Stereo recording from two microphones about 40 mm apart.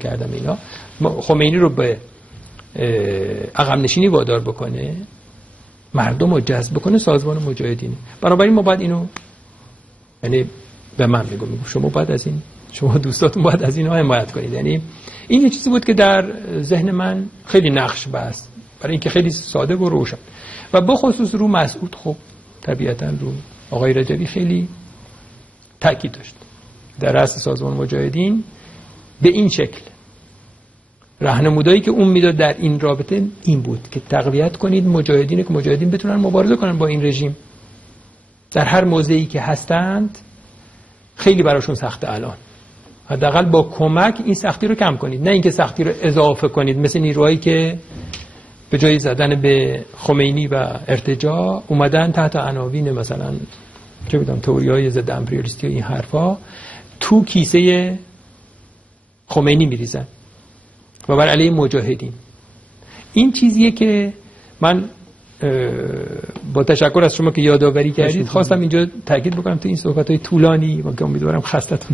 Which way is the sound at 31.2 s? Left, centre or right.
Left.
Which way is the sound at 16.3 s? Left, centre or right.
Centre.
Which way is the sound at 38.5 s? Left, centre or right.
Left.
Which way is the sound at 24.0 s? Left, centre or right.
Left.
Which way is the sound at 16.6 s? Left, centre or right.
Left.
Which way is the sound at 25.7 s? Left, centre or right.
Left.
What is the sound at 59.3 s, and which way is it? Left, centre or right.
Speech, left.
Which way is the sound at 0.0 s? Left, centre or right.
Left.